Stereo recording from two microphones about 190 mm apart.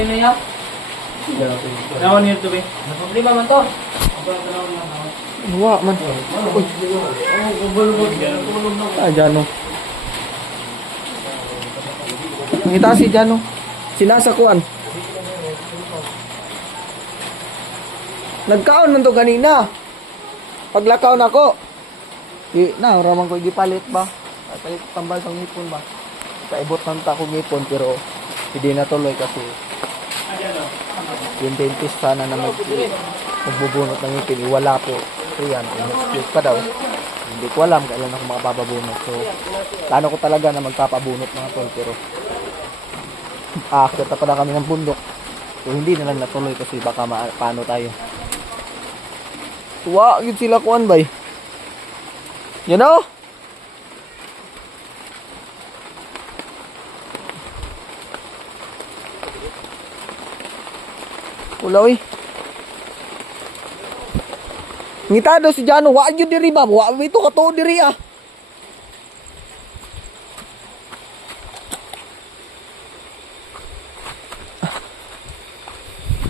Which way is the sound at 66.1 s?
35° right (ahead or behind).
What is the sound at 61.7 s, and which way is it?
Speech, 15° left (ahead or behind).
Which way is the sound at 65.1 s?
10° right (ahead or behind).